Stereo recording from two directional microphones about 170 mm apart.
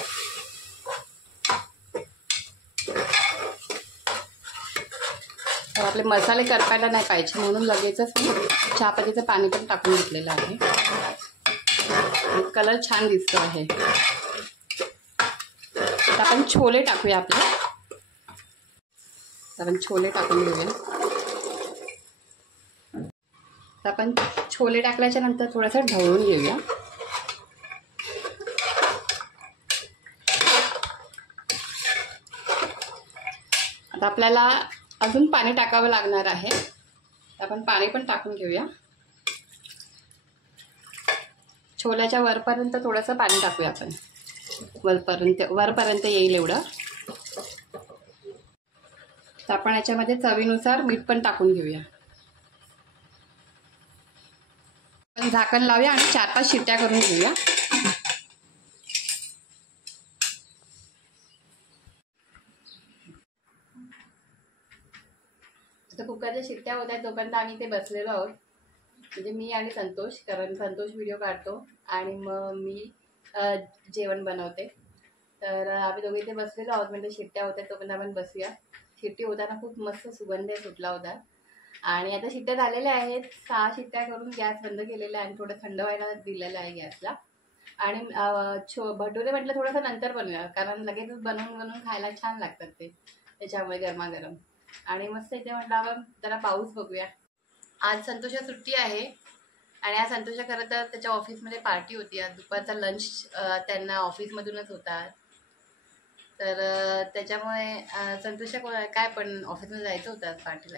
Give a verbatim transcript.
तर आपले मसाले करपायला नाही पाहिजे म्हणून लगेचच मी चहापत्तीचं पाणी पण टाकून घेतलेलं आहे. कलर छान दिसतो आहे. आता आपण छोले टाकूया आपले. आपण छोले टाकून घेऊया. तर आपण छोले टाकल्याच्या नंतर थोडंसं ढवळून घेऊया. आता आपल्याला अजून पाणी टाकावं लागणार आहे. आपण पाणी पण टाकून घेऊया. छोल्याच्या वरपर्यंत थोडंसं पाणी टाकूया आपण. वरपर्यंत वरपर्यंत येईल एवढं. तर आपण याच्यामध्ये चवीनुसार मीठ पण टाकून घेऊया. आपण झाकण लावूया आणि चार पाच शिट्ट्या करून घेऊया. तर कुकरच्या शिट्ट्या होत्या तोपर्यंत आम्ही ते बसलेलो आहोत. म्हणजे मी आणि संतोष, कारण संतोष व्हिडिओ काढतो आणि मग मी जेवण बनवते. तर आम्ही दोघे इथे बसलेलो आहोत. म्हणजे शिट्ट्या होत्या तोपर्यंत आपण बसूया. शिट्टी होताना खूप मस्त सुगंध सुटला होता. आणि आता शिट्ट्या झालेल्या आहेत. सहा शिट्ट्या करून गॅस बंद केलेला आहे आणि थोडं थंड व्हायला दिलेलं आहे गॅसला. आणि छो भटुरे म्हटलं थोडंसं नंतर बनवूया, कारण लगेचच बनवून बनवून खायला छान लागतात ते, त्याच्यामुळे गरमागरम. आणि मस्त इथे म्हटलं आपण जरा पाऊस बघूया. आज संतोषा सुट्टी आहे आणि आज संतोषा खरं तर त्याच्या ऑफिसमध्ये पार्टी होती. आज दुपारचा लंच त्यांना ऑफिसमधूनच होता. तर त्याच्यामुळे संतोषा काय पण ऑफिसमध्ये जायचं होतं आज पार्टीला.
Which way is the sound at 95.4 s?
25° right (ahead or behind).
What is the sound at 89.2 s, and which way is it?
A woman's voice, 25° right (ahead or behind).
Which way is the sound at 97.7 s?
20° right (ahead or behind).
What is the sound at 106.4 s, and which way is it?
A woman's voice, 20° right (ahead or behind).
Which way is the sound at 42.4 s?
25° right (ahead or behind).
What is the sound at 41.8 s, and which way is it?
Speech, 40° right (ahead or behind).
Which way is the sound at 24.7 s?
50° right (ahead or behind).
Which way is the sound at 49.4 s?
45° right (ahead or behind).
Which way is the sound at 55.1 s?
55° right (ahead or behind).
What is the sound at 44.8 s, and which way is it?
Speech, 40° right (ahead or behind).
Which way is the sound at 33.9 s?
35° right (ahead or behind).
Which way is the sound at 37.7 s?
40° right (ahead or behind).